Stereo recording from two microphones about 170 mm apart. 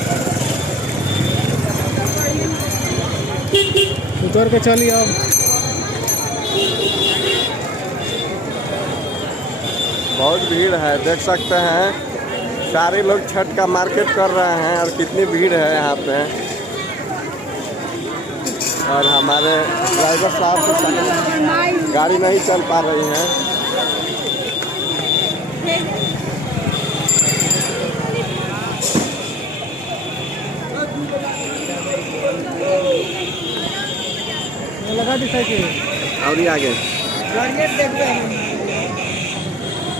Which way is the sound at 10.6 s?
25° left (ahead or behind).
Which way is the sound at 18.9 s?
25° left (ahead or behind).